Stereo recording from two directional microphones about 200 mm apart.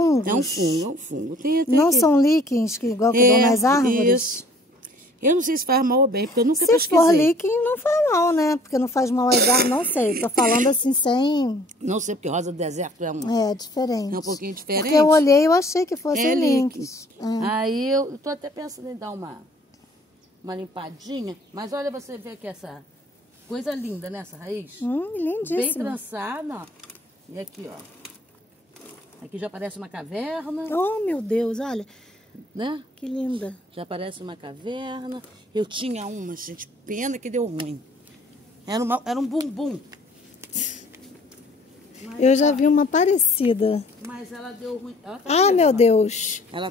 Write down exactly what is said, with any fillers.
Fungos. É um fungo, é um fungo. Tem até não que... são líquens, que, igual que é, dão nas árvores? Isso. Eu não sei se faz mal ou bem, porque eu nunca se pesquisei. Se for líquen, não faz mal, né? Porque não faz mal às árvores, não sei. Tô falando assim, sem... Não sei, porque rosa do deserto é um... É, diferente. É um pouquinho diferente. Porque eu olhei e eu achei que fosse é líquens. É. Aí eu tô até pensando em dar uma, uma limpadinha. Mas olha, você vê que essa coisa linda, né? Essa raiz. Hum, lindíssima. Bem trançada, ó. E aqui, ó. Aqui já parece uma caverna. Oh, meu Deus, olha... Né? Que linda. Já parece uma caverna. Eu tinha uma, gente, pena que deu ruim. Era, uma, era um bumbum. Mas eu já ela, vi uma parecida. Mas ela deu ruim. Ela tá ah, meu Deus. Ela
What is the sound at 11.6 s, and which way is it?
Speech, 35° right (ahead or behind).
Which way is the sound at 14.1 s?
45° right (ahead or behind).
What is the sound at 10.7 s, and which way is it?
A woman's voice, 25° left (ahead or behind).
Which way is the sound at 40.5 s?
40° left (ahead or behind).